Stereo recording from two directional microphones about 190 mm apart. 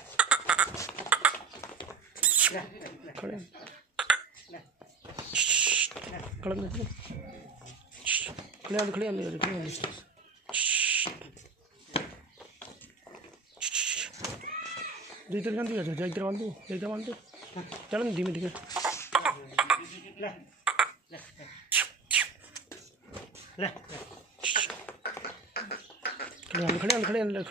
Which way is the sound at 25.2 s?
55° left (ahead or behind).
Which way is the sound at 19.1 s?
5° right (ahead or behind).